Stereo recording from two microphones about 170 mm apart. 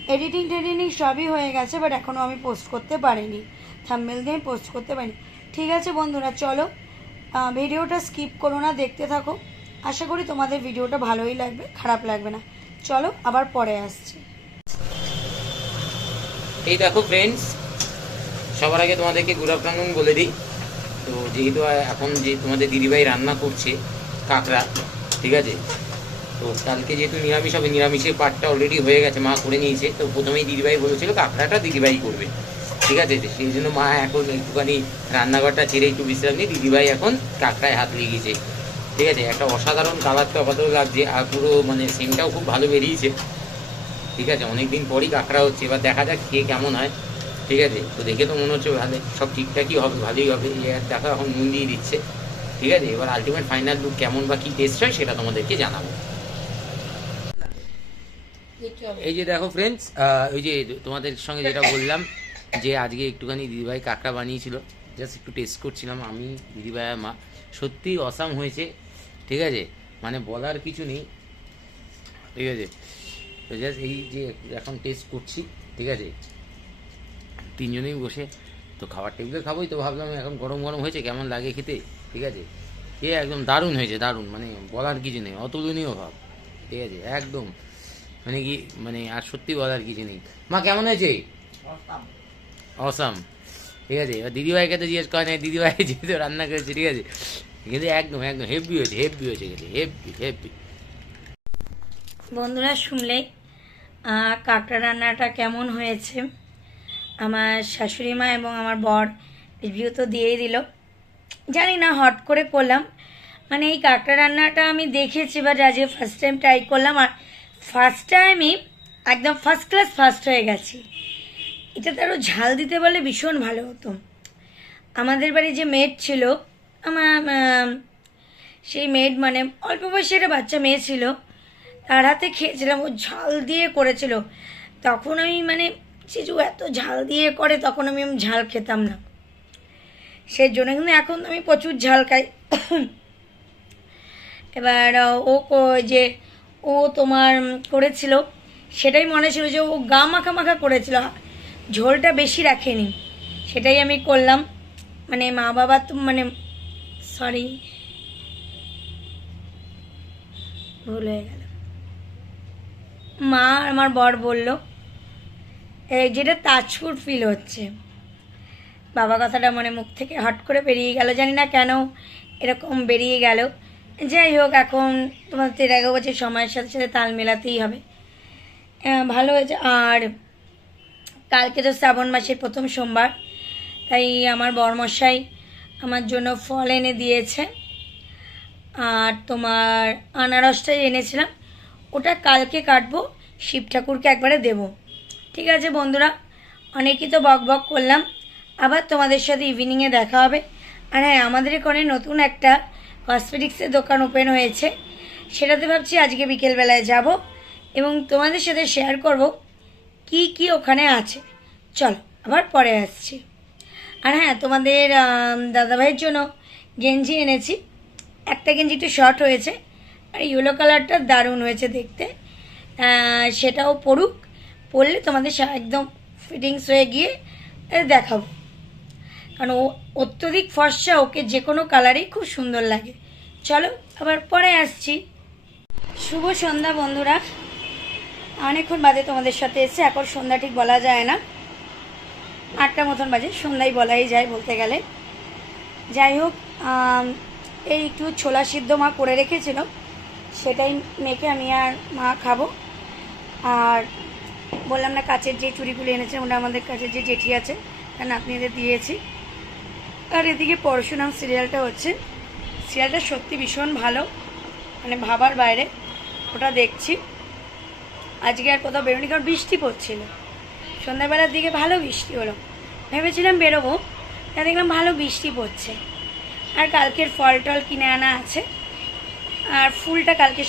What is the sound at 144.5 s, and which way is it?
A woman's voice, 5° right (ahead or behind).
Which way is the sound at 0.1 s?
5° right (ahead or behind).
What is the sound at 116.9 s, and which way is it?
A woman's voice, centre (ahead or behind).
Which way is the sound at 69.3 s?
Centre (ahead or behind).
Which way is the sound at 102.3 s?
15° right (ahead or behind).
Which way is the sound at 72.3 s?
Centre (ahead or behind).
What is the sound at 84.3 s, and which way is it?
A man's voice, 15° right (ahead or behind).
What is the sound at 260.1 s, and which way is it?
A woman's voice, 10° right (ahead or behind).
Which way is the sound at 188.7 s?
5° right (ahead or behind).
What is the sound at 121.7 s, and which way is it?
A woman's voice, centre (ahead or behind).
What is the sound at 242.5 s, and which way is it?
A woman's voice, 5° right (ahead or behind).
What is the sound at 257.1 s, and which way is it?
Speech, 5° right (ahead or behind).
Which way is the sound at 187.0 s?
5° right (ahead or behind).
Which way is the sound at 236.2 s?
Centre (ahead or behind).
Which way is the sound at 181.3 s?
Centre (ahead or behind).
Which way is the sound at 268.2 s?
Centre (ahead or behind).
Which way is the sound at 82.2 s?
15° right (ahead or behind).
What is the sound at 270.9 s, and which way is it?
A woman's voice, centre (ahead or behind).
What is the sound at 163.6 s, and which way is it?
A woman's voice, 10° right (ahead or behind).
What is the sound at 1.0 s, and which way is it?
A woman's voice, 5° right (ahead or behind).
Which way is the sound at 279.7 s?
Centre (ahead or behind).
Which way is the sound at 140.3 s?
Centre (ahead or behind).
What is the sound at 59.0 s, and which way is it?
Speech, 10° right (ahead or behind).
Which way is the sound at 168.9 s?
5° right (ahead or behind).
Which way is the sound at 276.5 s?
Centre (ahead or behind).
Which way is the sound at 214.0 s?
5° right (ahead or behind).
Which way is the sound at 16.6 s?
5° left (ahead or behind).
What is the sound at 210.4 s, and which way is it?
A woman's voice, 5° right (ahead or behind).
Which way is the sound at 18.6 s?
10° left (ahead or behind).